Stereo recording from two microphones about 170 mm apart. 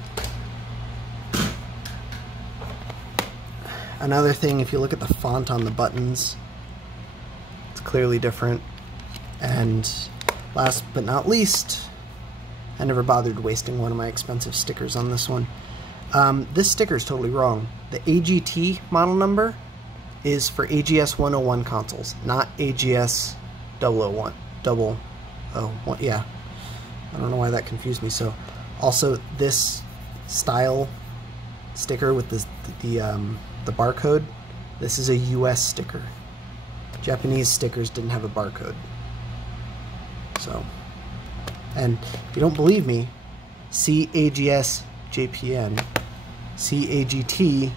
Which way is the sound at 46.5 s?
25° right (ahead or behind).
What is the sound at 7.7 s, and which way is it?
Speech, 15° right (ahead or behind).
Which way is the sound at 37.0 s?
20° right (ahead or behind).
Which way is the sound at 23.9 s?
15° right (ahead or behind).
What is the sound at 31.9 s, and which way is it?
Speech, 25° right (ahead or behind).